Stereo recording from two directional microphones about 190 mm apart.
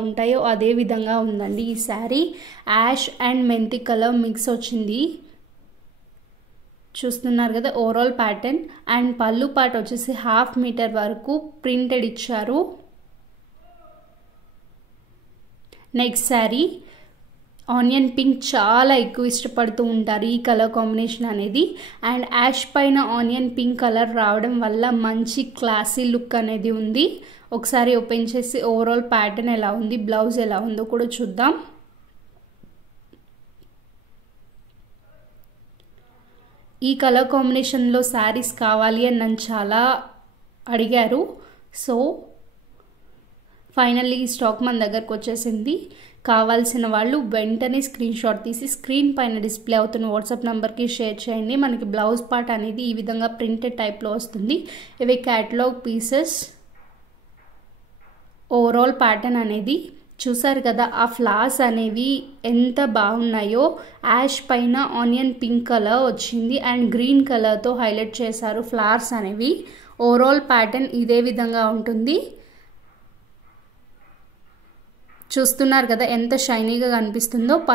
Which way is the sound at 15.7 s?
25° right (ahead or behind).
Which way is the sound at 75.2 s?
20° right (ahead or behind).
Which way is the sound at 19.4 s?
25° right (ahead or behind).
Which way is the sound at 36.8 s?
25° right (ahead or behind).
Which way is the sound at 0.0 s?
35° right (ahead or behind).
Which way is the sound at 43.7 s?
30° right (ahead or behind).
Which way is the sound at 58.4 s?
25° right (ahead or behind).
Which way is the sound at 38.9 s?
30° right (ahead or behind).